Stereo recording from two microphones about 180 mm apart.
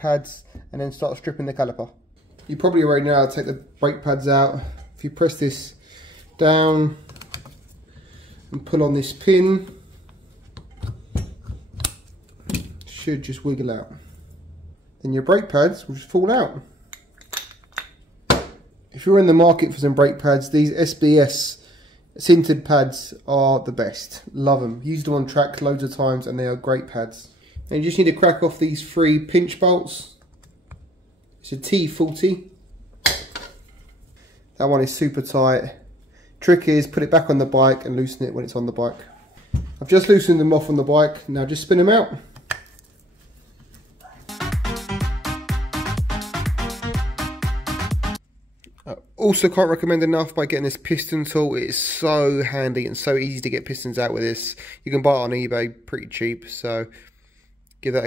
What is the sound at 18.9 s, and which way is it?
Speech, 25° right (ahead or behind).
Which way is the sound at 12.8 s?
25° right (ahead or behind).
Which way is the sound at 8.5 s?
30° right (ahead or behind).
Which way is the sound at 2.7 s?
30° right (ahead or behind).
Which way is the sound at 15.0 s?
25° right (ahead or behind).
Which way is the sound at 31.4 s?
35° right (ahead or behind).